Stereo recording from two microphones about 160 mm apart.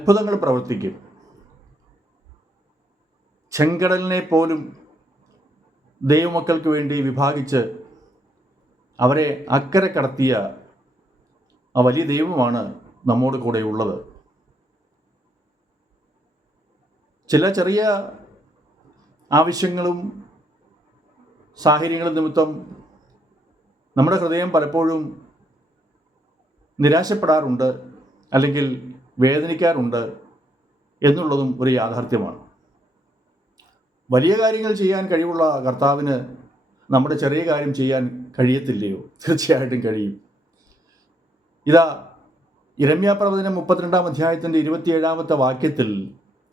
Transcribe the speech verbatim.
അത്ഭുതങ്ങൾ പ്രവർത്തിക്കും. ചെങ്കടലിനെ പോലും ദൈവമക്കൾക്ക് വേണ്ടി വിഭാഗിച്ച് അവരെ അക്കരെ കടത്തിയ ആ വലിയ ദൈവമാണ് നമ്മോട് കൂടെ ഉള്ളത്. ചില ചെറിയ ആവശ്യങ്ങളും സാഹചര്യങ്ങളും നിമിത്തം നമ്മുടെ ഹൃദയം പലപ്പോഴും നിരാശപ്പെടാറുണ്ട്, അല്ലെങ്കിൽ വേദനിക്കാറുണ്ട് എന്നുള്ളതും ഒരു യാഥാർത്ഥ്യമാണ്. വലിയ കാര്യങ്ങൾ ചെയ്യാൻ കഴിവുള്ള കർത്താവിന് നമ്മുടെ ചെറിയ കാര്യം ചെയ്യാൻ കഴിയത്തില്ലയോ? തീർച്ചയായിട്ടും കഴിയും. ഇതാ യിരെമ്യാ പ്രവചനം മുപ്പത്തിരണ്ടാം അധ്യായത്തിൻ്റെ ഇരുപത്തിയേഴാമത്തെ വാക്യത്തിൽ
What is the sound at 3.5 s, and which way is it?
Speech, 20° right (ahead or behind).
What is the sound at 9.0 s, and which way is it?
Speech, 20° right (ahead or behind).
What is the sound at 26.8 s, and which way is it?
A man's voice, 25° right (ahead or behind).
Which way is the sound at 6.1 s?
20° right (ahead or behind).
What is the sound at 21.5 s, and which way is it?
Speech, 25° right (ahead or behind).